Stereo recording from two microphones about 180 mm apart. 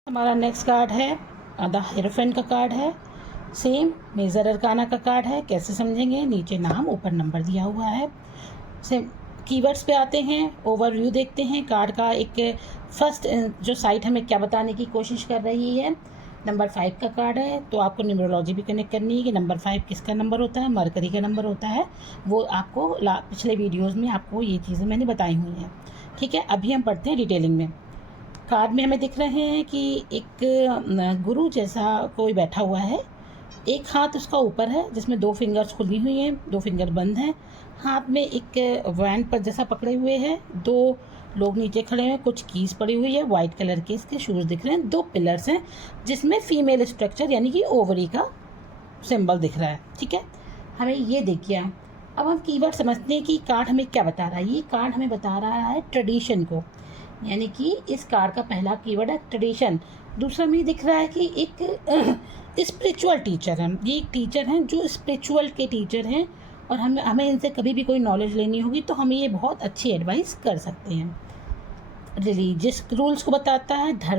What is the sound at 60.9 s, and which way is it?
A woman's voice, 40° right (ahead or behind).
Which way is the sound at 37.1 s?
30° right (ahead or behind).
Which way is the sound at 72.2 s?
40° right (ahead or behind).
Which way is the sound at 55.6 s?
35° right (ahead or behind).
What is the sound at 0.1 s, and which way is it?
A woman's voice, 30° right (ahead or behind).